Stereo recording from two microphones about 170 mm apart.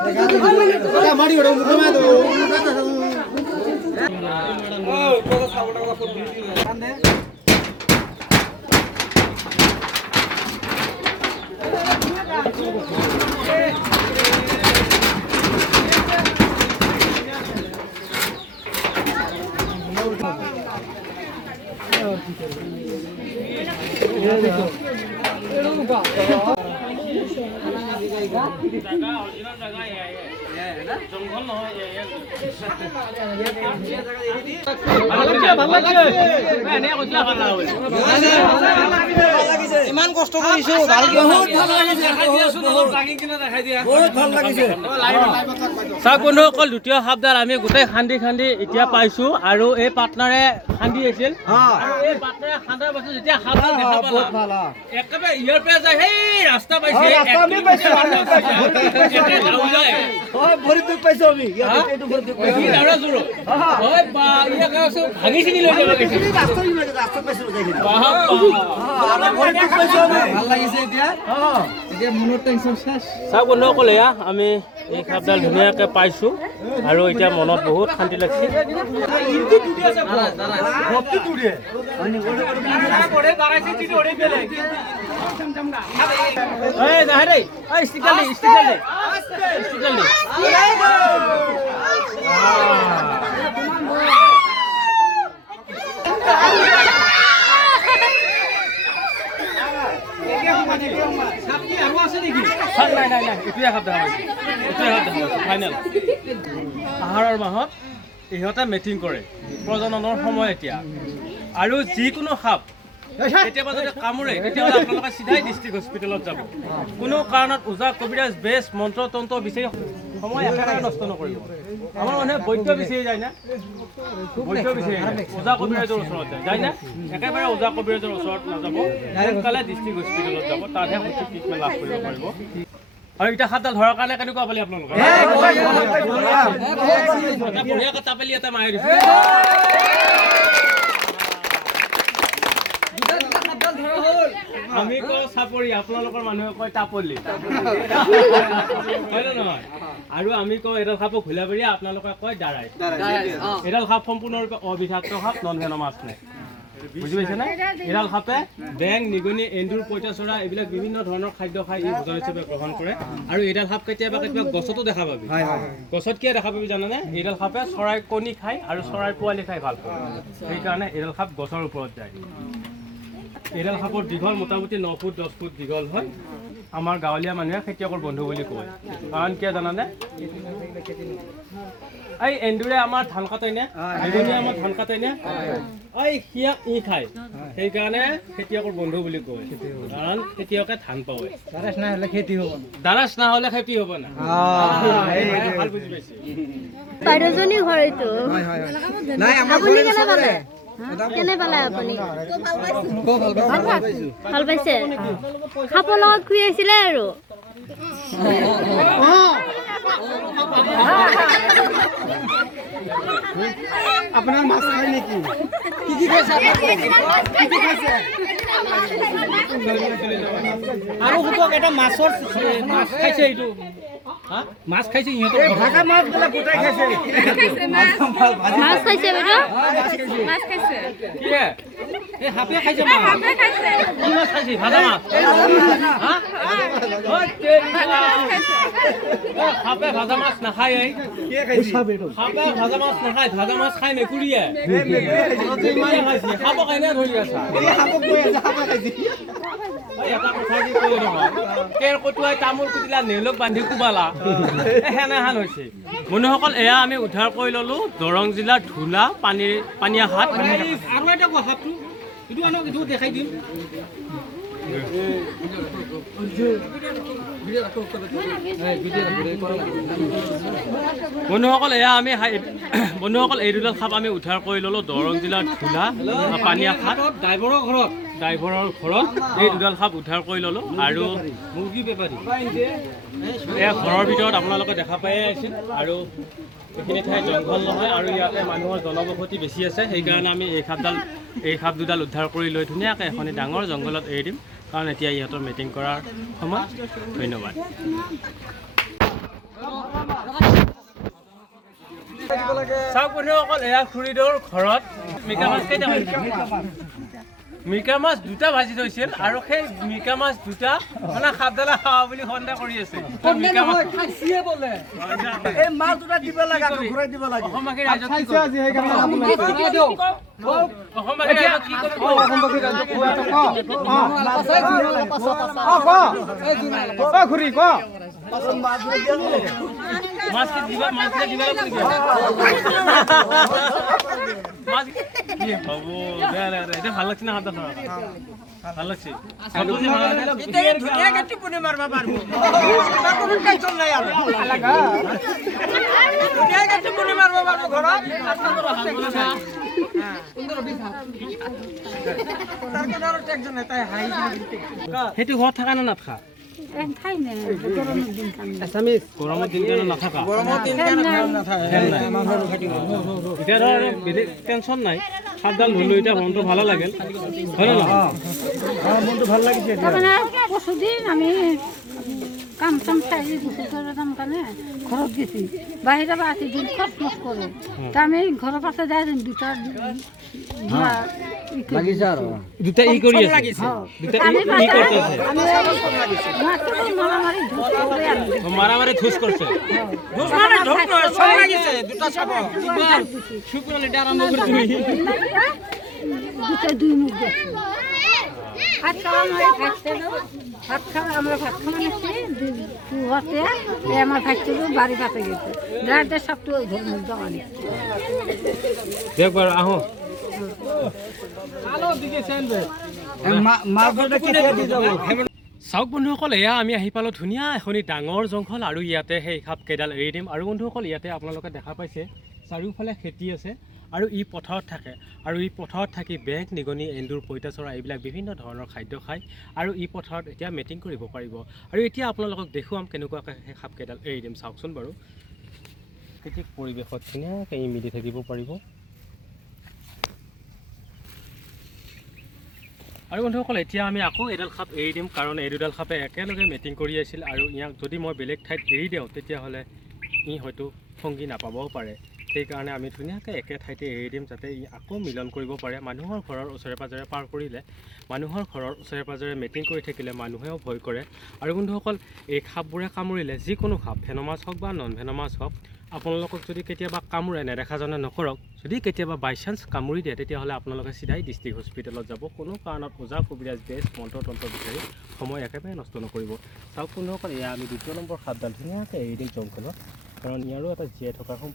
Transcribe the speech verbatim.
ইমান কষ্ট কৰিছো চাওক বন্ধুসকল, দ্বিতীয় শব্দত আমি গোটেই খান্দি খান্দি এতিয়া পাইছো আৰু এই পাৰ্টনাৰে খান্দি আছিল আৰু এই পাৰ্টনাৰে খান্দাৰ পাছত যেতিয়া শব্দ দেখা পালা একেবাৰে ইয়াৰ পৰা যায় সেই ৰাস্তা পাইছে ভাঙি চিনি লৈ যাব চাওক বন্ধুসকল, এয়া আমি এই খাপডাল ধুনীয়াকৈ পাইছোঁ আৰু এতিয়া মনত বহুত শান্তি লাগছে। নাই নাই নাই এইটোৱে খাপ দেখা পাইছে, এইটোৱে খাপ দেখা পাইছে ফাইনেল। আহাৰৰ মাহত ইহঁতে মেটিং কৰে, প্ৰজননৰ সময় এতিয়া, আৰু যিকোনো সাপ কেতিয়াবা যদি কামোৰে তেতিয়াহ'লে আপোনালোকে চিধাই ডিষ্ট্ৰিক্ট হস্পিটেলত যাব। কোনো কাৰণত ওজা কবিৰাজ বেজ মন্ত্ৰ তন্ত্ৰ বিচাৰি সময় একেবাৰে নষ্ট নকৰিব। আমাৰ মানুহে বৈদ্য বিচাৰি যায় না, বৈদ্য বিচাৰি যায়, ওজা কবিৰাজৰ ওচৰত যায় যায় না, একেবাৰে ওজা কবিৰাজৰ ওচৰত নাযাব, সোনকালে ডিষ্ট্ৰিক্ট হস্পিটেলত যাব, তাতহে সঠিক ট্ৰিটমেণ্ট লাভ কৰিব পাৰিব। আৰু এতিয়া সাপডাল ধৰাৰ কাৰণে কেনেকুৱা পালি আপোনালোকে? বঢ়িয়াকৈ তাপেলি এটা মাৰি দিছে। আমি কওঁ চাপৰি, আপোনালোকৰ মানুহে কয় তাপলি, হয় নে নহয়? আৰু আমি কওঁ এডাল সাপক ঘোলা কৰি, আপোনালোকে কয় দাৰাই। এডাল সাপ সম্পূৰ্ণৰূপে অবিষাক্ত সাপ, নন ভেনমাছ নাই, বুজি পাইছে নে? এডাল সাপে বেং, নিগনি, এন্দুৰ, পঁইতাচোৰা এইবিলাক বিভিন্ন ধৰণৰ খাদ্য খাই ই ভোজন হিচাপে গ্ৰহণ কৰে। আৰু এইডাল সাপ কেতিয়াবা কেতিয়াবা গছতো দেখা পাবি। গছত কিয় দেখা পাবি জানানে? এইডাল সাপে চৰাই কণী খায় আৰু চৰাই পোৱালি খাই ভাল পায়, সেইকাৰণে এইডাল সাপ গছৰ ওপৰত যায়। এইডাল সাপৰ দীঘল মোটামুটি ন ফুট দহ ফুট দীঘল হয়। আমাৰ গাঁৱলীয়া মানুহে খেতিয়কৰ বন্ধু বুলি কয়, কাৰণ কিয় জানানে? এই এন্দুৰে আমাৰ ধান কাটাই নে, নিগনিয়ে আমাৰ ধান কাটাই নে, এই সিয়াক ই খায়, সেইকাৰণে খেতিয়কৰ বন্ধু বুলি কয়, কাৰণ খেতিয়কে ধান পায়। দাৰাচ নহ'লে খেতি হ'ব, দাৰাচ নহ'লে খেতি হ'ব না। ভাল বুজি পাইছে। বাইদেউজনী হয় এইটো। নাই আমাৰ ঘৰে চলে। কেনে পালে আপুনি? ভাল পাইছে? খাপৰ লগত খুৱাইছিলে আৰু আপোনাৰ মাছ খায় নেকি? কি কি খাইছে? কি কি খাইছে? আৰু হ'ব এটা মাছৰ মাছ খাইছে, এইটো মাছ খাইছে, ইহঁতে ভাজা মাছ বোলে গোটাই খাইছে। মাছ খাইছে বেটা, মাছ খাইছে কি এ হাপে খাইছে, মাছ হাপে খাইছে, কি মাছ খাইছে? ভাজা মাছ। হা ওই হাপে ভাজা মাছ নাখায়, এই কি খাইছে? হাপে ভাজা মাছ নাখায়, ভাজা মাছ খায় মেকুৰীয়ে, মেকুৰীয়ে খাইছে, খাব কাৰণে ধৰি আছে, এই হাপক কৈ আছে, হাপে খাইছে। এটা কথা কি কওঁ নহয় কেৰ কটুৱাই তামোল কুটিলা নেউলক বান্ধি কোবালা সেনেহান হৈছে বন্ধুসকল এয়া আমি উদ্ধাৰ কৰি ল'লোঁ দৰং জিলাৰ ধুলা পানীৰ পানীয়াঘাট আৰু এটা সাপটো এইটো আনক এইটো দেখাই দিম বন্ধুসকল এয়া আমি বন্ধুসকল এই দুডাল সাপ আমি উদ্ধাৰ কৰি ল'লোঁ দৰং জিলাৰ ধুলা পানীয়াঘাট ড্ৰাইভাৰৰ ঘৰত ড্ৰাইভাৰৰ ঘৰত এই দুডাল সাপ উদ্ধাৰ কৰি ল'লোঁ আৰু মুৰ্গী বেপাৰী এয়া ঘৰৰ ভিতৰত আপোনালোকে দেখা পাই আছিল আৰু এইখিনি ঠাই জংঘল নহয় আৰু ইয়াতে মানুহৰ জনবসতি বেছি আছে সেইকাৰণে আমি এই সাপডাল এই সাপ দুডাল উদ্ধাৰ কৰি লৈ ধুনীয়াকৈ এখনি ডাঙৰ জংঘলত এৰি দিম কাৰণ এতিয়া ইহঁতৰ মিটিং কৰাৰ সময় ধন্যবাদ চাওক বন্ধুসকল এয়া খুৰীদেউৰ ঘৰত মিকা মাছ কেইটা মিকা মাছ দুটা ভাজি থৈছিল আৰু সেই মিকা মাছ দুটা মানে সাপডালে খাৱা বুলি সন্দেহ কৰি আছে মিকা মাছ খাইছে বোলে এই মাছ দুটা দিব লাগে ঘূৰাই দিব লাগে অসমবাসী ৰাইজক কি কয় আজি সেইকাৰণে অসমবাসী ৰাইজক কি কয় অসমবাসী ৰাইজক কোৱা তো ক অ খুৰী ক মাছ কি দিবা মাছ কি দিবা লাগে মাছ কি হব দে দে এটা ভাল লাগছে না হাত ধরা ভাল লাগছে সবজি ভালো এটা ধুনিয়া কাটি পুনে মারবা পারবো কোন টেনশন নাই আর লাগা ধুনিয়া কাটি পুনে মারবা পারবো ঘর সুন্দর বিছা তার কোনো টেনশন নাই তাই হাই হেতু ঘর থাকা না না থাকা খাই না গরমের দিন কাম আসামিস গরমের দিন কেন না থাকা গরমের দিন কেন না থাকা মাংসৰ খাটি এটা ধৰ টেনশন নাই সাপডাল ধুলো এটা মনটো ভালো লাগিল হয় না হ্যাঁ মনটো ভালো লাগিছে মানে পৰদিন আমি কাম কাম চাই গুছৰ কাম কানে ঘৰত গেছি বাহিৰা বা আছে দিন কসমস কৰে তা আমি ঘৰৰ পাছে যাই দুটা লাগিছে আৰু দুটা ই কৰি আছে দুটা ই করতে আছে মারামারি মারামারি ধুস করছে ধুস মানে ধুস সব লাগিছে দুটা সাপ শুক্রবার এটা আরম্ভ করে তুমি দুটা দুই মুখ দেখো ভাত খাওয়া মানে খাইতে দাও ভাত খাওয়া আমরা ভাত খাওয়া নিচ্ছি পুহাতে আমার খাইতে দাও বাড়ি পাতে গেছে রাতে সবটা ওই ধরে মুখ দোকানে দেখবার আহো আলো দিকে সেন্ডে মাছটা কেটে দি যাব চাওক বন্ধুসকল এয়া আমি আহি পালোঁ ধুনীয়া এখনি ডাঙৰ জংঘল আৰু ইয়াতে সেই সাপ কেইডাল এৰি দিম আৰু বন্ধুসকল ইয়াতে আপোনালোকে দেখা পাইছে চাৰিওফালে খেতি আছে আৰু ই পথাৰত থাকে আৰু ই পথাৰত থাকি বেগ নিগনি এন্দুৰ পইতাচৰা এইবিলাক বিভিন্ন ধৰণৰ খাদ্য খায় আৰু ই পথাৰত এতিয়া মিটিং কৰিব পাৰিব আৰু এতিয়া আপোনালোকক দেখুৱাম কেনেকুৱাকৈ সেই সাপ কেইডাল এৰি দিম চাওকচোন বাৰু প্ৰাকৃতিক পৰিৱেশত ধুনীয়াকৈ ই মিলি থাকিব পাৰিব আৰু বন্ধুসকল এতিয়া আমি আকৌ এডাল সাপ এৰি দিম কাৰণ এই দুডাল সাপে একেলগে মিটিং কৰি আছিল আৰু ইয়াক যদি মই বেলেগ ঠাইত এৰি দিওঁ তেতিয়াহ'লে ই হয়তো সংগী নাপাবও পাৰে সেইকাৰণে আমি ধুনীয়াকৈ একে ঠাইতে এৰি দিম যাতে ই আকৌ মিলন কৰিব পাৰে মানুহৰ ঘৰৰ ওচৰে পাজৰে পাৰ কৰিলে মানুহৰ ঘৰৰ ওচৰে পাজৰে মিটিং কৰি থাকিলে মানুহেও ভয় কৰে আৰু বন্ধুসকল এই সাপবোৰে কামুৰিলে যিকোনো সাপ ভেনমাছ হওক বা নন ভেনমাছ হওক আপোনালোকক যদি কেতিয়াবা কামুৰে নেদেখাজনে নকৰক যদি কেতিয়াবা বাই চান্স কামুৰি দিয়ে তেতিয়াহ'লে আপোনালোকে চিধাই ডিষ্ট্ৰিক্ট হস্পিটেলত যাব কোনো কাৰণত ওজা কবিৰাজ বেজ মন্ত্ৰ তন্ত্ৰ বিচাৰি সময় একেবাৰে নষ্ট নকৰিব চাওক বন্ধুসকল এয়া আমি দ্বিতীয় নম্বৰ সাপডাল ধুনীয়াকৈ এৰি দিম জংঘলত কাৰণ ইয়াৰো এটা জীয়াই থকাৰ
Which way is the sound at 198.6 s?
55° right (ahead or behind).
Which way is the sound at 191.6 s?
80° right.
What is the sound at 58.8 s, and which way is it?
Speech, 60° left (ahead or behind).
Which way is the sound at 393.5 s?
55° left (ahead or behind).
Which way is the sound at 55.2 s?
80° right.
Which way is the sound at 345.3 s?
10° left (ahead or behind).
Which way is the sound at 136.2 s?
20° right (ahead or behind).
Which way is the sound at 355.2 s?
55° left (ahead or behind).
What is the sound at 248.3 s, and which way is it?
Speech, 25° left (ahead or behind).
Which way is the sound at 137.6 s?
45° left (ahead or behind).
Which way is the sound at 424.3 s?
5° left (ahead or behind).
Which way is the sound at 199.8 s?
15° left (ahead or behind).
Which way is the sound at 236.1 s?
Centre (ahead or behind).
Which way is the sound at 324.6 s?
10° left (ahead or behind).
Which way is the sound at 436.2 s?
25° left (ahead or behind).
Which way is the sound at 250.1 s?
50° right (ahead or behind).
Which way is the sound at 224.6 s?
60° right (ahead or behind).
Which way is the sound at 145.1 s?
70° left (ahead or behind).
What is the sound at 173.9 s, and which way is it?
Speech, 55° right (ahead or behind).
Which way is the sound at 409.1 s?
40° left (ahead or behind).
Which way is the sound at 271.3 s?
5° right (ahead or behind).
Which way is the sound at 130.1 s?
10° right (ahead or behind).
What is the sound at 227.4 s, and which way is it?
Speech, 70° left (ahead or behind).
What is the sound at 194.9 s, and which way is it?
A woman's voice, 10° left (ahead or behind).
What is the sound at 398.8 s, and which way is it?
Speech, 10° right (ahead or behind).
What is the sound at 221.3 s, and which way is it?
Speech, 40° right (ahead or behind).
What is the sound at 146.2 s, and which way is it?
Speech, 40° left (ahead or behind).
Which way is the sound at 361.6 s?
55° left (ahead or behind).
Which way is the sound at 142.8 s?
50° right (ahead or behind).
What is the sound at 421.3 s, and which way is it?
Speech, 15° left (ahead or behind).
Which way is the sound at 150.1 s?
70° left (ahead or behind).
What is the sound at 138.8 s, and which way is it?
Speech, 30° right (ahead or behind).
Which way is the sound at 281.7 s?
60° left (ahead or behind).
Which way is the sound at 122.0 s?
15° right (ahead or behind).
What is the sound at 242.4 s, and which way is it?
Speech, 50° right (ahead or behind).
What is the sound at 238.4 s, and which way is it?
Speech, 15° right (ahead or behind).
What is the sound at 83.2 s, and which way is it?
Speech, 60° right (ahead or behind).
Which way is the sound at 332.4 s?
10° left (ahead or behind).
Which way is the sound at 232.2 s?
50° right (ahead or behind).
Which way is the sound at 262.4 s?
75° left (ahead or behind).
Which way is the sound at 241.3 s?
75° right (ahead or behind).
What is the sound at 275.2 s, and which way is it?
A man's voice, 5° left (ahead or behind).